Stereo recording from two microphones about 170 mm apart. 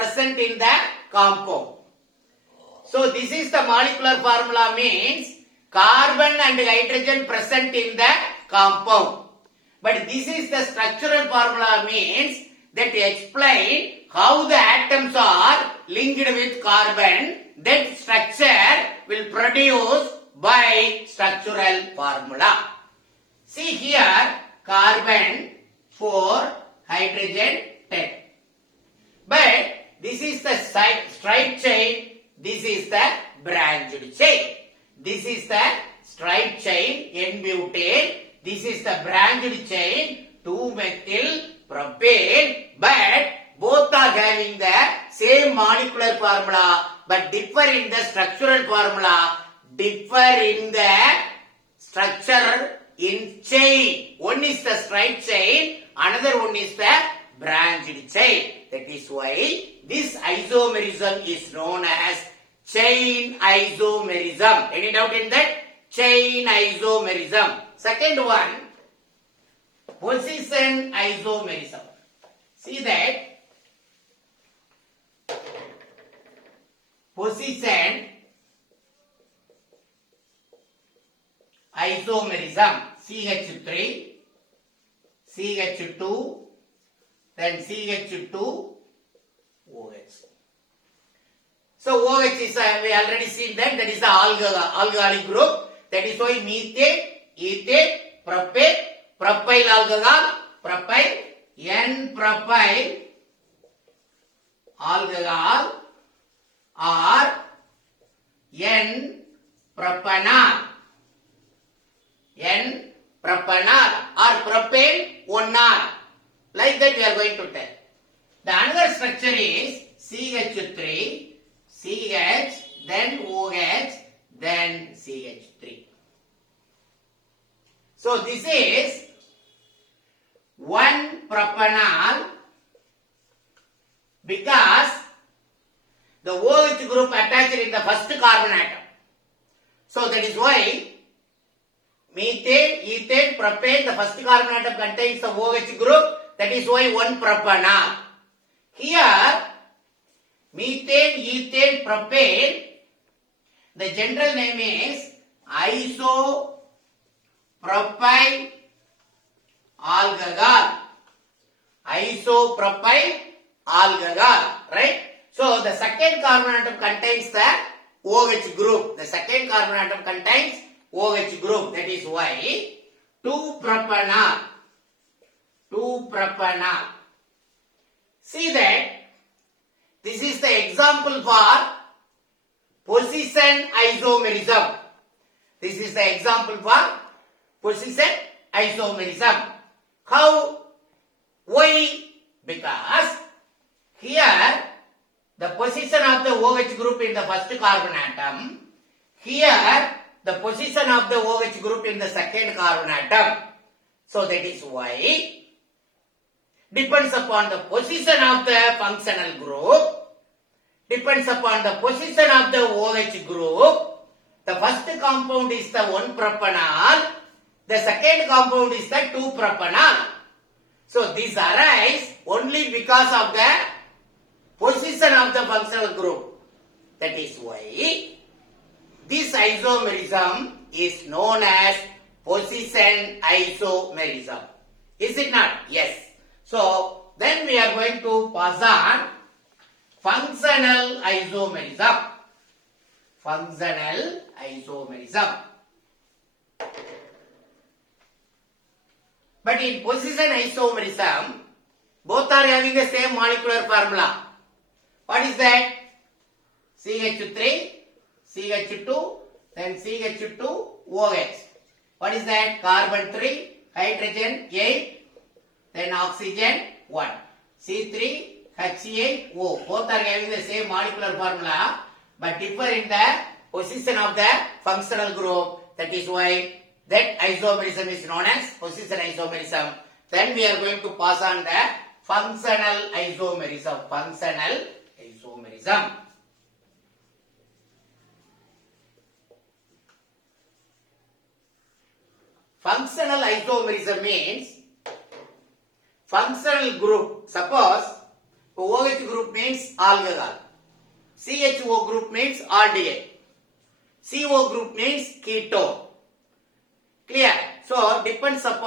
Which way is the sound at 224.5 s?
15° right (ahead or behind).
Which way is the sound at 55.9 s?
10° right (ahead or behind).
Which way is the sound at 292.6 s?
15° right (ahead or behind).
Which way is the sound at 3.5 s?
Centre (ahead or behind).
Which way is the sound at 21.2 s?
5° right (ahead or behind).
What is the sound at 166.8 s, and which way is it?
Speech, 15° right (ahead or behind).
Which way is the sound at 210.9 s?
15° right (ahead or behind).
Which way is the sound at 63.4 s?
10° right (ahead or behind).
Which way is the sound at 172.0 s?
Centre (ahead or behind).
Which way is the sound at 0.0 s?
10° right (ahead or behind).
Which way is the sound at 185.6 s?
15° right (ahead or behind).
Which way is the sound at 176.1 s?
10° left (ahead or behind).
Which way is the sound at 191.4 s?
15° right (ahead or behind).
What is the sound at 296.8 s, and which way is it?
A woman's voice, 10° right (ahead or behind).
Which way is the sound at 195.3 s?
Centre (ahead or behind).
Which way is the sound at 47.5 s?
15° right (ahead or behind).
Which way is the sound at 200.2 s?
10° right (ahead or behind).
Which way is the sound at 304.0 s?
10° right (ahead or behind).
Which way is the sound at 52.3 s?
10° right (ahead or behind).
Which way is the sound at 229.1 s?
20° right (ahead or behind).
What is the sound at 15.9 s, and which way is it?
Speech, 10° right (ahead or behind).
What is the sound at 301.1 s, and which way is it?
A woman's voice, 10° right (ahead or behind).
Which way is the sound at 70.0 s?
Centre (ahead or behind).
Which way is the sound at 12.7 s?
10° right (ahead or behind).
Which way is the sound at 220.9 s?
15° right (ahead or behind).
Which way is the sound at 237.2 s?
20° right (ahead or behind).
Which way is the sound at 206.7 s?
15° right (ahead or behind).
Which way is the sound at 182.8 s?
15° right (ahead or behind).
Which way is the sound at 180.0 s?
20° right (ahead or behind).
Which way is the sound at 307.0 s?
10° right (ahead or behind).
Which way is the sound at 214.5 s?
10° right (ahead or behind).